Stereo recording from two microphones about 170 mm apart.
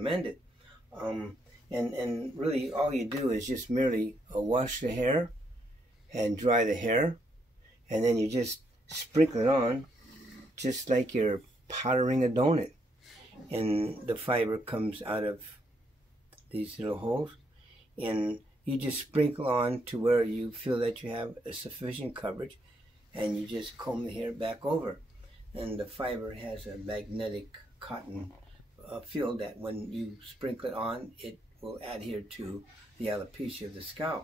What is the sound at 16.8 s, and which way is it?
Speech, 30° right (ahead or behind).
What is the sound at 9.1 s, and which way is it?
Speech, 40° right (ahead or behind).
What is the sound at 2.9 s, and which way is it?
Speech, 40° right (ahead or behind).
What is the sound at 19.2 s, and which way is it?
Speech, 35° right (ahead or behind).